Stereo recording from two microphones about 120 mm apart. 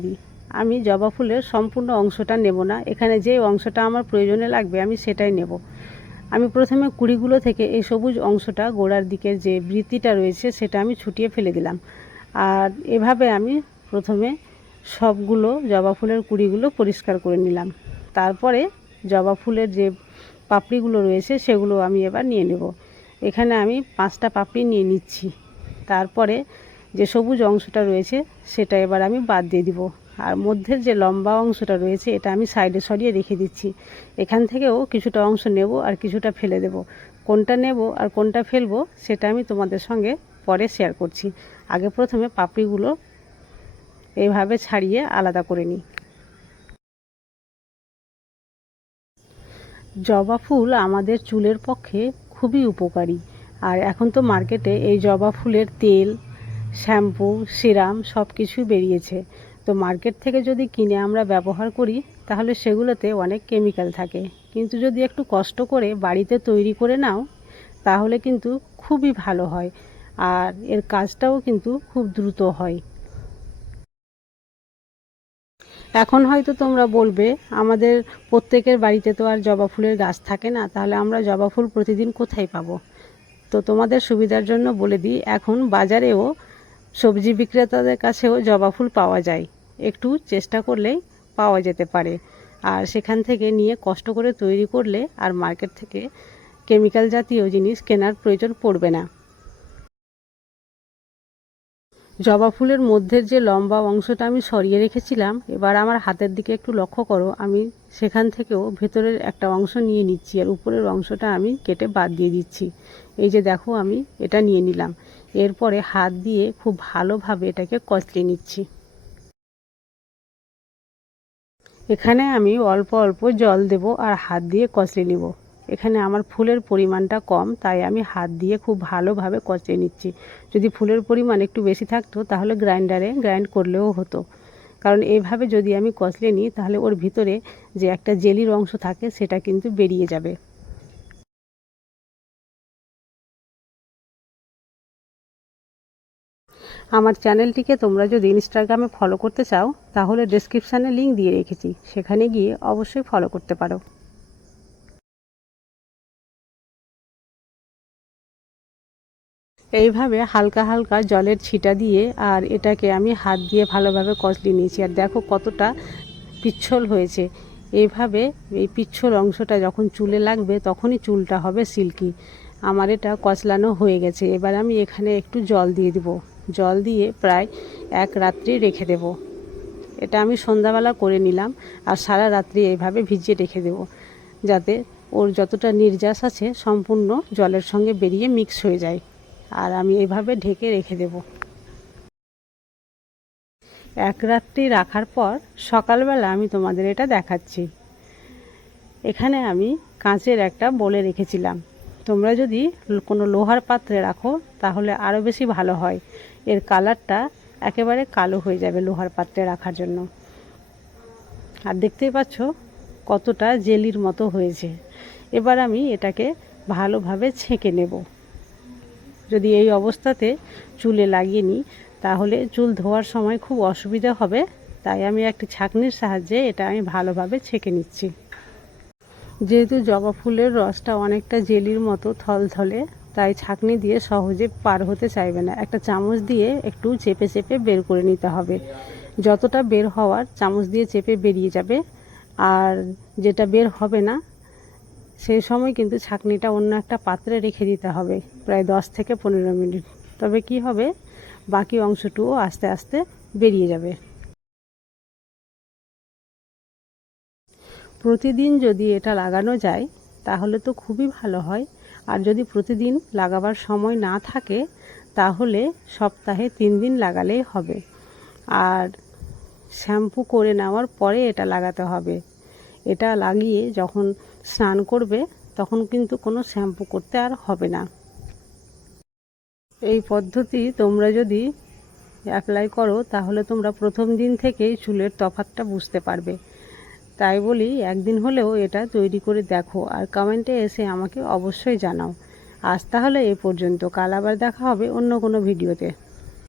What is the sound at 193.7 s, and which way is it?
Speech, 20° left (ahead or behind).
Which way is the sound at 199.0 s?
20° left (ahead or behind).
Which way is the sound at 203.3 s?
20° left (ahead or behind).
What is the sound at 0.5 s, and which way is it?
Speech, 20° left (ahead or behind).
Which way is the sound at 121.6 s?
25° left (ahead or behind).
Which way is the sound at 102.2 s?
35° left (ahead or behind).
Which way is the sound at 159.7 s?
35° left (ahead or behind).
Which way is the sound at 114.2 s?
25° left (ahead or behind).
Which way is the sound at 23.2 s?
20° left (ahead or behind).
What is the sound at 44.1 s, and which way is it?
Speech, 15° left (ahead or behind).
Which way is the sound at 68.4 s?
10° left (ahead or behind).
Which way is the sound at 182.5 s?
30° left (ahead or behind).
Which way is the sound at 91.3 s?
25° left (ahead or behind).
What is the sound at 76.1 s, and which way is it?
Speech, 25° left (ahead or behind).